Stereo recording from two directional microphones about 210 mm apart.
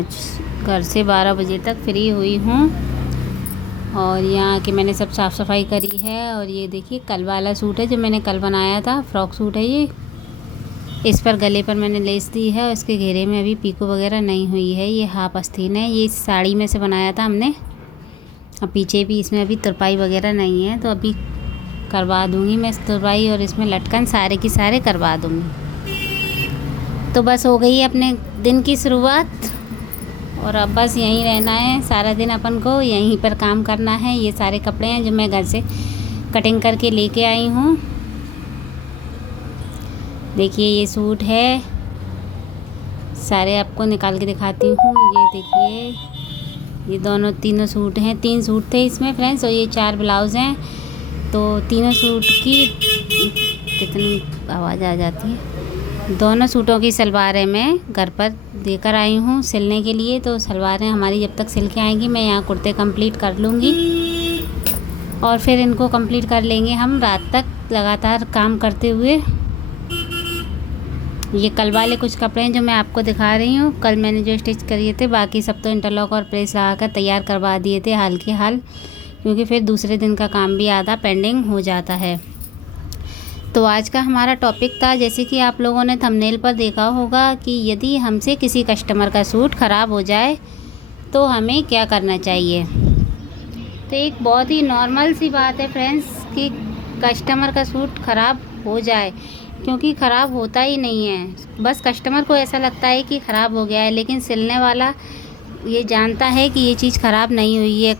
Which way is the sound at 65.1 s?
30° left (ahead or behind).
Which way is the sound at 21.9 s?
25° left (ahead or behind).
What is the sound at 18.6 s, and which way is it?
Speech, 35° left (ahead or behind).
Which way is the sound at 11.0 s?
35° left (ahead or behind).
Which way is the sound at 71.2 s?
30° left (ahead or behind).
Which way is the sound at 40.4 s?
30° left (ahead or behind).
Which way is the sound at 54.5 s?
40° left (ahead or behind).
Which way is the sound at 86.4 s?
35° left (ahead or behind).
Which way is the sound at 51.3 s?
30° left (ahead or behind).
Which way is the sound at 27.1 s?
45° left (ahead or behind).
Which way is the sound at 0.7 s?
35° left (ahead or behind).